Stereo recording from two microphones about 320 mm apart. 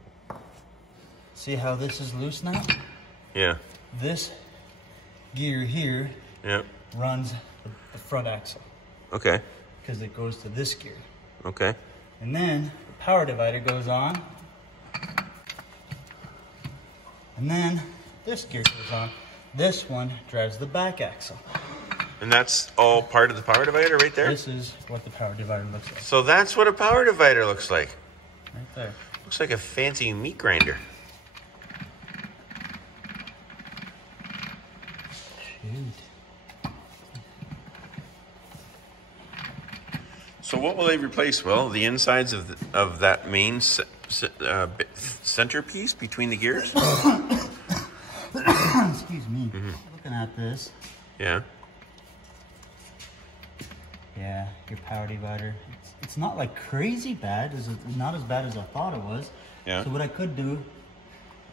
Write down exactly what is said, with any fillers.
See how this is loose now? Yeah. This gear here yep. runs the front axle. Okay. Because it goes to this gear. Okay. And then the power divider goes on. And then this gear goes on. This one drives the back axle. And that's all part of the power divider right there? This is what the power divider looks like. So that's what a power divider looks like. Right there. Looks like a fancy meat grinder. Shoot. So what will they replace? Well, the insides of the, of that main uh, centerpiece between the gears? Excuse me. Mm-hmm. Looking at this. Yeah. Yeah, your power divider. It's, it's not like crazy bad. It's not as bad as I thought it was. Yeah. So what I could do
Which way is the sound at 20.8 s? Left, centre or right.
Left.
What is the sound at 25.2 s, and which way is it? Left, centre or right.
Speech, left.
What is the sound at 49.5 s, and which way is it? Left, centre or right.
Speech, centre.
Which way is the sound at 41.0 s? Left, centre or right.
Centre.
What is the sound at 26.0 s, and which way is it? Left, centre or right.
Speech, centre.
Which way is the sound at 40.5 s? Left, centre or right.
Centre.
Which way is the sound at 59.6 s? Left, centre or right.
Centre.